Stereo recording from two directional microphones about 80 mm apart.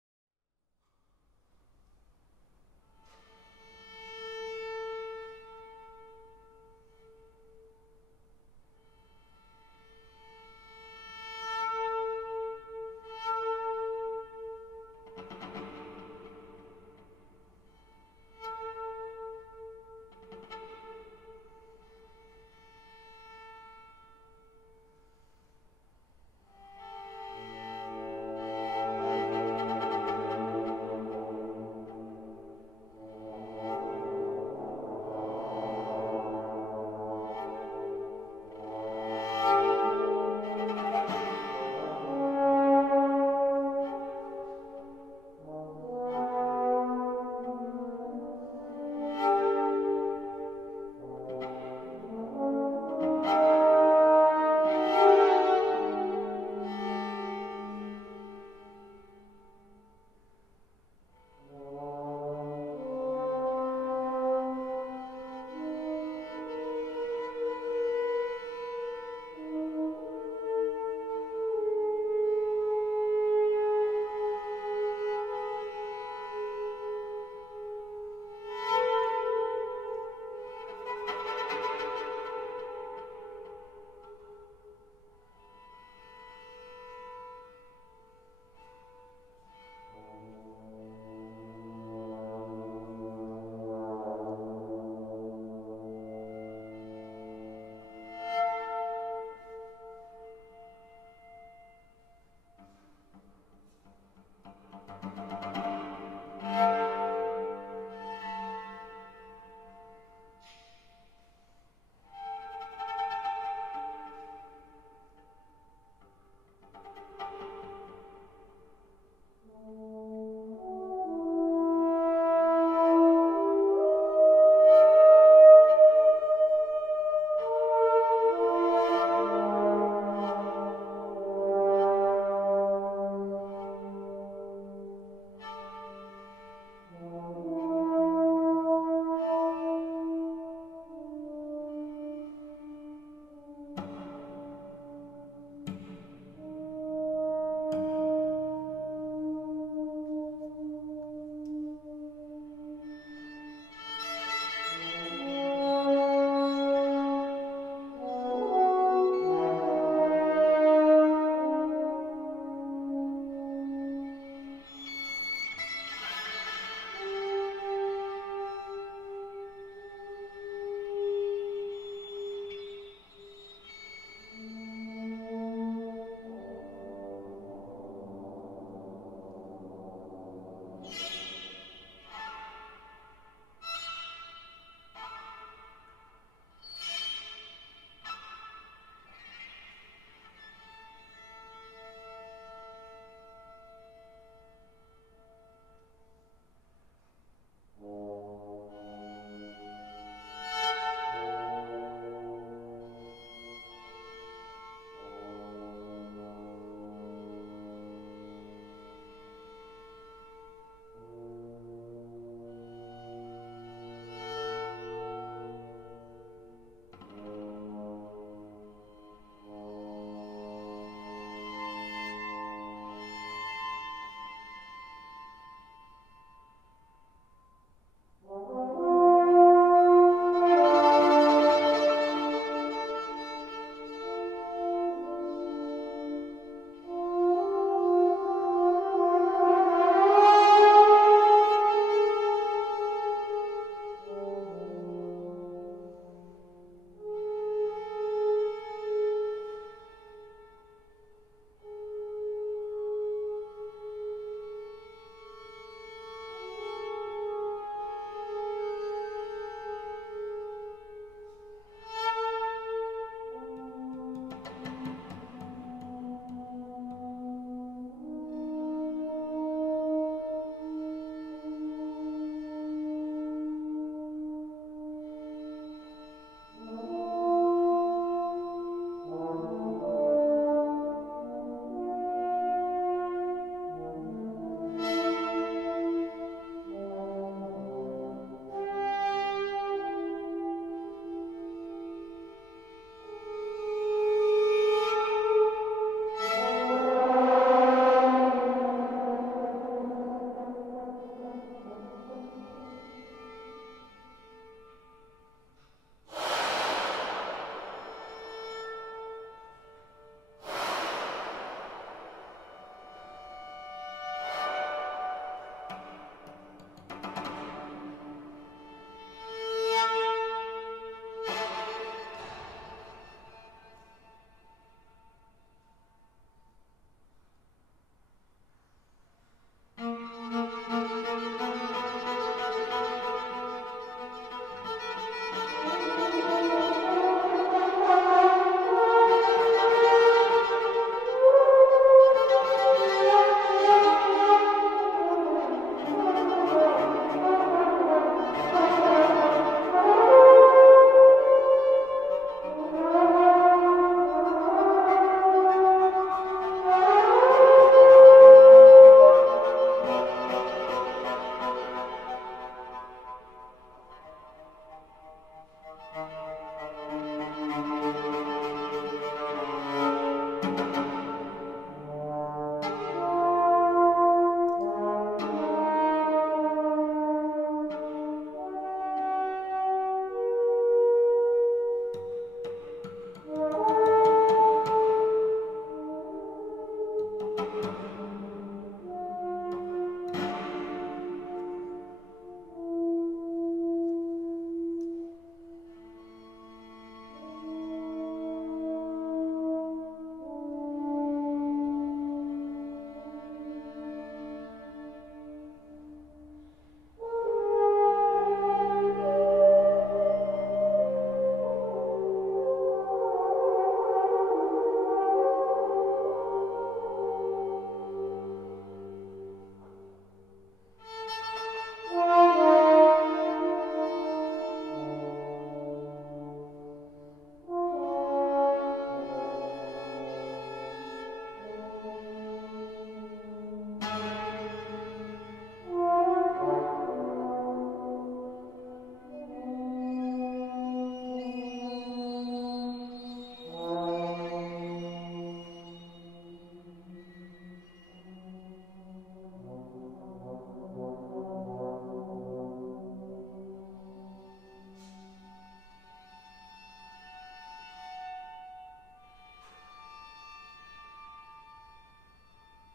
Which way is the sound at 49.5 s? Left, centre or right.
Centre.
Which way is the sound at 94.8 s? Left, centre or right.
Centre.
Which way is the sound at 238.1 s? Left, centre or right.
Left.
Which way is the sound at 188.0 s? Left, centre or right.
Left.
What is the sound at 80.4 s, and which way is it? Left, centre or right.
Music, left.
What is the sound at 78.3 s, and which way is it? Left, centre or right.
Music, left.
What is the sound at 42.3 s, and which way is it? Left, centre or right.
French horn, left.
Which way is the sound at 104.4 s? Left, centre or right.
Left.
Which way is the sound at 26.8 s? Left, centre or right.
Left.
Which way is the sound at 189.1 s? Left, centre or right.
Left.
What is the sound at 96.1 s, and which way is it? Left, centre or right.
Music, left.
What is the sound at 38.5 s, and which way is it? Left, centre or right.
Music, left.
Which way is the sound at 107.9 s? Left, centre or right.
Left.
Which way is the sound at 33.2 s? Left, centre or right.
Left.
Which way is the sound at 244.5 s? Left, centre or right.
Left.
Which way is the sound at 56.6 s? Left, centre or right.
Left.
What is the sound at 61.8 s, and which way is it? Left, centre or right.
Music, left.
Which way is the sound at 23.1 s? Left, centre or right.
Left.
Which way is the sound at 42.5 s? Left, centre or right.
Right.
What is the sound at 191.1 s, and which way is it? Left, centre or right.
Music, left.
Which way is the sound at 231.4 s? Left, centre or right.
Left.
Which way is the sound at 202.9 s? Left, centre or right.
Left.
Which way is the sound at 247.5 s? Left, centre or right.
Left.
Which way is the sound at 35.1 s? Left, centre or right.
Left.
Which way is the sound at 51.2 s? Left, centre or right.
Left.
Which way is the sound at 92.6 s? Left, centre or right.
Left.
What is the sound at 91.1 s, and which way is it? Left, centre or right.
Music, left.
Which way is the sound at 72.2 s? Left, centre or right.
Left.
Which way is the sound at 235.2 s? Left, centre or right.
Left.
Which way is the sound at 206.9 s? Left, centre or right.
Left.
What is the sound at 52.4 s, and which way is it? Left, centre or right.
French horn, centre.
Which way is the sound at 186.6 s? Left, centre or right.
Left.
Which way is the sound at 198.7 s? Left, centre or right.
Left.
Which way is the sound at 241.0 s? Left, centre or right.
Left.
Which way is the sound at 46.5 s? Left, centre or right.
Centre.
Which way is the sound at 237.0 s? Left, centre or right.
Centre.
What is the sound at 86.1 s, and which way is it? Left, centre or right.
Music, left.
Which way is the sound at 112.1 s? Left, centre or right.
Left.